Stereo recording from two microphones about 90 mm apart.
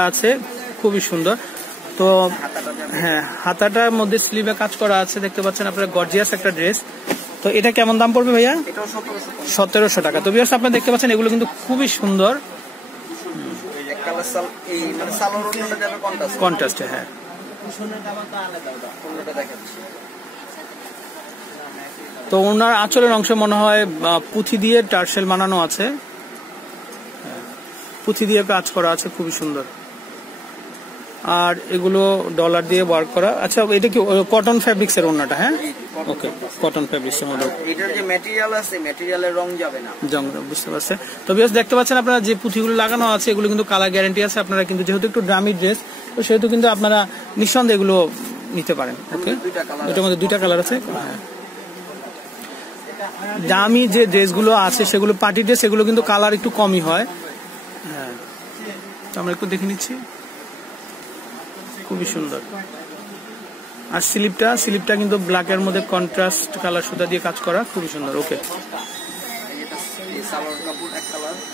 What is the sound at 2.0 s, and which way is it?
Speech, 30° left (ahead or behind).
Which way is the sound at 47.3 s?
35° left (ahead or behind).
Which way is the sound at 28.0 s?
30° left (ahead or behind).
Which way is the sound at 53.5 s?
25° left (ahead or behind).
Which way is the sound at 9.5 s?
45° left (ahead or behind).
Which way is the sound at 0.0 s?
15° left (ahead or behind).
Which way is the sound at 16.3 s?
25° left (ahead or behind).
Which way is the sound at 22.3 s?
35° left (ahead or behind).